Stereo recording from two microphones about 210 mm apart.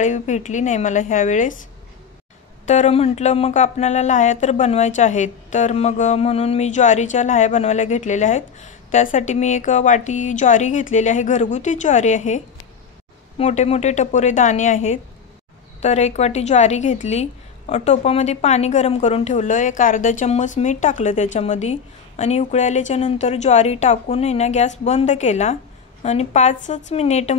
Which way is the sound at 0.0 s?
35° left (ahead or behind).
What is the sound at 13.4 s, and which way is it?
Speech, 35° left (ahead or behind).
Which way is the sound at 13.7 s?
35° left (ahead or behind).